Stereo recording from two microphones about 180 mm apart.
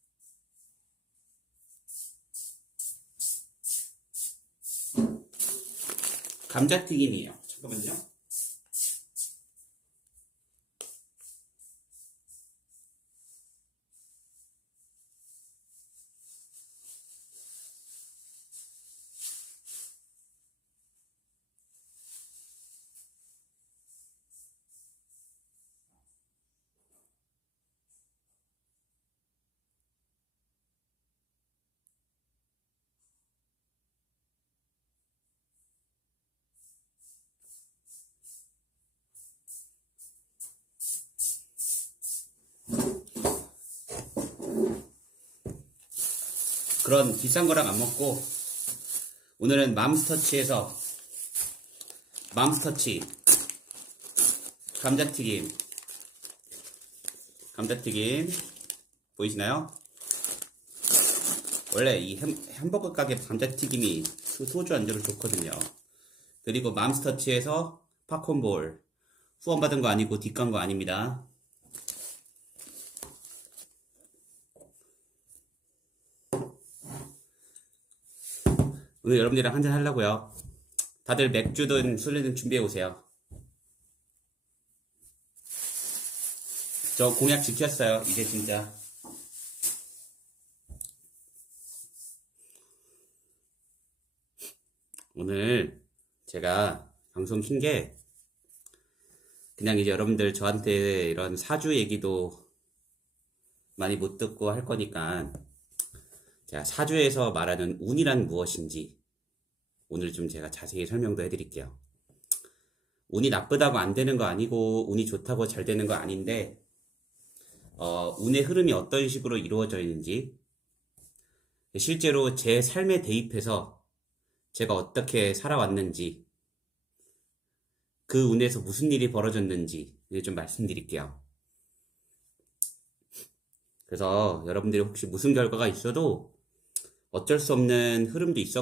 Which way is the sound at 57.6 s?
Centre (ahead or behind).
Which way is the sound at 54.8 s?
Centre (ahead or behind).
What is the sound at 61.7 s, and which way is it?
Speech, centre (ahead or behind).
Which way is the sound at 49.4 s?
Centre (ahead or behind).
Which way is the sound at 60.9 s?
15° right (ahead or behind).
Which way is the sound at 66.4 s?
Centre (ahead or behind).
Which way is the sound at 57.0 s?
10° right (ahead or behind).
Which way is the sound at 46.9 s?
Centre (ahead or behind).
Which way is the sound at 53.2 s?
15° right (ahead or behind).